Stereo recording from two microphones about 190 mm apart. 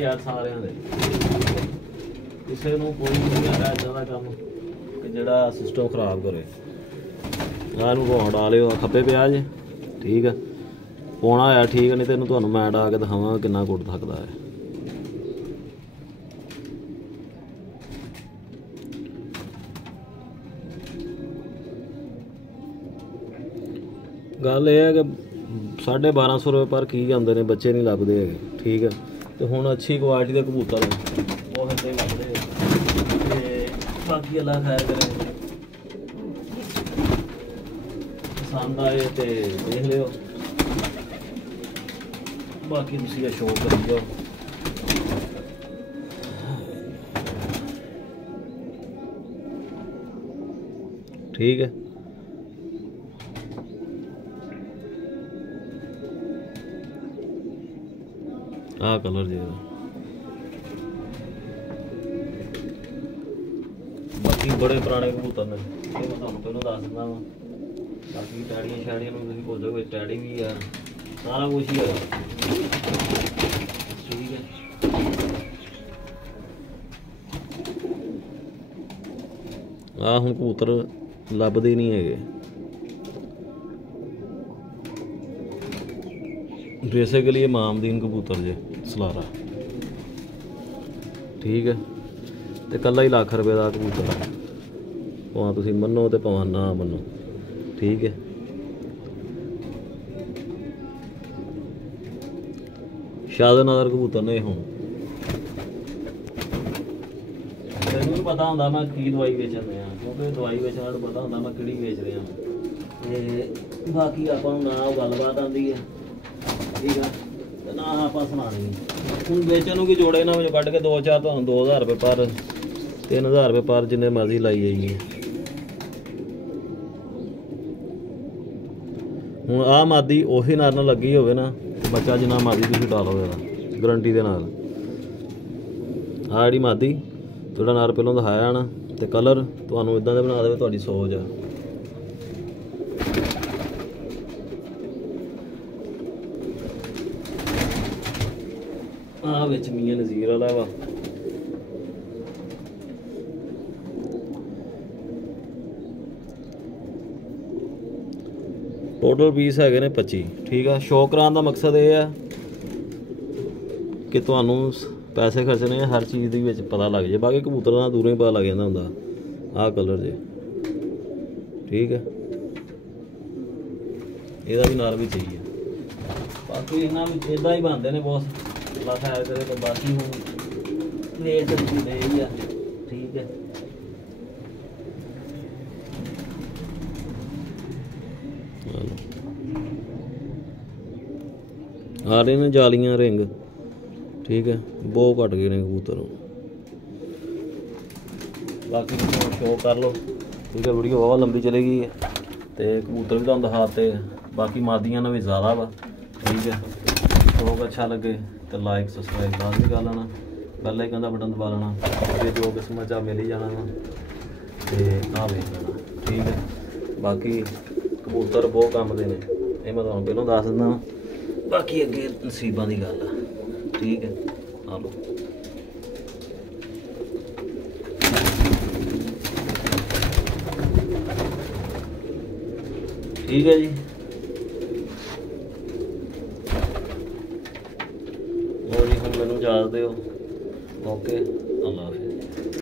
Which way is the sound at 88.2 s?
35° left (ahead or behind).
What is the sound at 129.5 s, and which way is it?
A man's voice, 40° left (ahead or behind).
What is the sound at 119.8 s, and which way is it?
Speech, 45° left (ahead or behind).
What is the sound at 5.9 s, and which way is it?
Speech, 50° left (ahead or behind).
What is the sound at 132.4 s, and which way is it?
Speech, 30° left (ahead or behind).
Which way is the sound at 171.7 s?
40° left (ahead or behind).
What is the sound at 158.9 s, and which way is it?
Speech, 45° left (ahead or behind).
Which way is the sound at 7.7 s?
40° left (ahead or behind).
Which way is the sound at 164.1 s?
30° left (ahead or behind).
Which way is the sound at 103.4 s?
35° left (ahead or behind).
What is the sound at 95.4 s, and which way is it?
A man's voice, 30° left (ahead or behind).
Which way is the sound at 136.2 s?
30° left (ahead or behind).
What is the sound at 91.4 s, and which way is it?
Speech, 30° left (ahead or behind).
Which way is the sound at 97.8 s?
35° left (ahead or behind).